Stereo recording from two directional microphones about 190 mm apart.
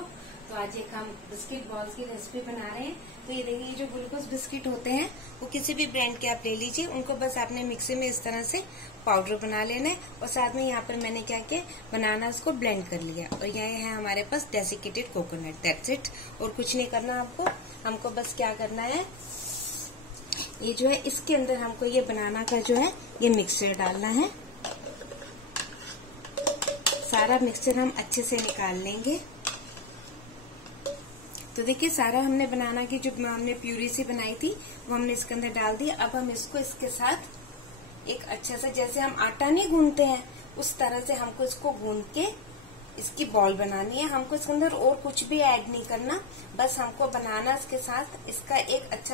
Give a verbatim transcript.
तो आज एक हम बिस्किट बॉल्स की रेसिपी बना रहे हैं। तो ये देखिए, ये जो ग्लूकोज बिस्किट होते हैं वो किसी भी ब्रांड के आप ले लीजिए। उनको बस आपने मिक्सी में इस तरह से पाउडर बना लेना है और साथ में यहाँ पर मैंने क्या किया, बनाना उसको ब्लेंड कर लिया। और यहाँ है हमारे पास डेसिकेटेड कोकोनट, दैट्स इट। और कुछ नहीं करना आपको, हमको बस क्या करना है, ये जो है इसके अंदर हमको ये बनाना का जो है ये मिक्सचर डालना है। सारा मिक्सचर हम अच्छे से निकाल लेंगे। तो देखिए, सारा हमने बनाना की जो हमने प्यूरी सी बनाई थी वो हमने इसके अंदर डाल दी। अब हम इसको इसके साथ एक अच्छा सा, जैसे हम आटा नहीं गूंथते हैं उस तरह से हमको इसको गूंथ के इसकी बॉल बनानी है। हमको इसके अंदर और कुछ भी ऐड नहीं करना, बस हमको बनाना इसके साथ इसका एक अच्छा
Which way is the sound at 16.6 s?
55° left (ahead or behind).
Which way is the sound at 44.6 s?
65° left (ahead or behind).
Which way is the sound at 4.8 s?
60° left (ahead or behind).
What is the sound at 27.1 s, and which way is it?
Speech, 55° left (ahead or behind).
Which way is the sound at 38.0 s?
65° left (ahead or behind).